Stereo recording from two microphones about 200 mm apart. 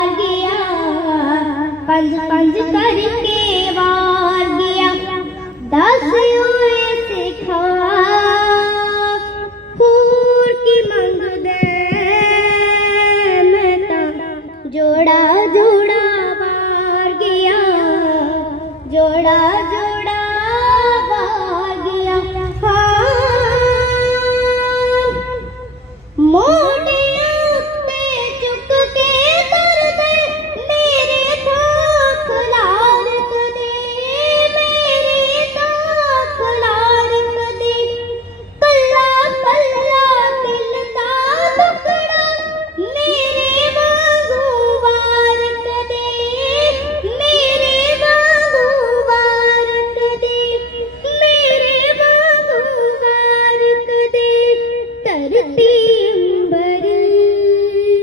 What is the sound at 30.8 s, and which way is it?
Singing, 15° right (ahead or behind).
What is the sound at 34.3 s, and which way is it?
Music, 15° right (ahead or behind).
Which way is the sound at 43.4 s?
10° right (ahead or behind).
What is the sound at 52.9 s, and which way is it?
Music, 40° left (ahead or behind).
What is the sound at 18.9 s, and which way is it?
Female singing, 20° left (ahead or behind).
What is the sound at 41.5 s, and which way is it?
Music, 10° right (ahead or behind).